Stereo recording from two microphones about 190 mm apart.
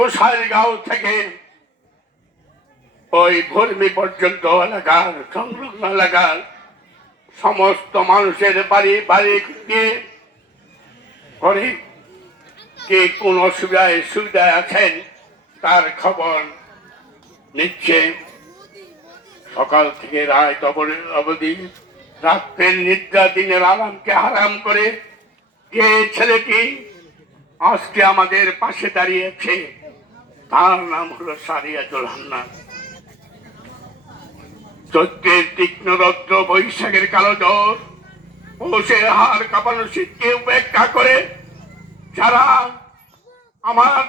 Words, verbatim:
গোসাইগাঁও থেকে ওই ভর্মি পর্যন্ত এলাকার সংলগ্ন এলাকার সমস্ত মানুষের বাড়ি বাড়ি গিয়ে করে কে কোন অসুবিধায় সুবিধায় আছেন তার খবর নিচ্ছে। সকাল থেকে রাত অবধি রাত্রের নিদ্রা দিনের আরামকে হারাম করে যে ছেলেটি আজকে আমাদের পাশে দাঁড়িয়েছে তার নাম হলো সারিয়াতুল হান্নান। চৈত্রের তীক্ষ্ণ রৌদ্র, বৈশাখের কালো জ্বর, পৌষের হাড় কাঁপানো শীতকে উপেক্ষা করে যারা আমার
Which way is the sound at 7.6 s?
10° right (ahead or behind).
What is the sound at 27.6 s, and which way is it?
A man's voice, 5° right (ahead or behind).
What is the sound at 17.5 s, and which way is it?
A man's voice, 25° left (ahead or behind).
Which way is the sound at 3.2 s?
10° right (ahead or behind).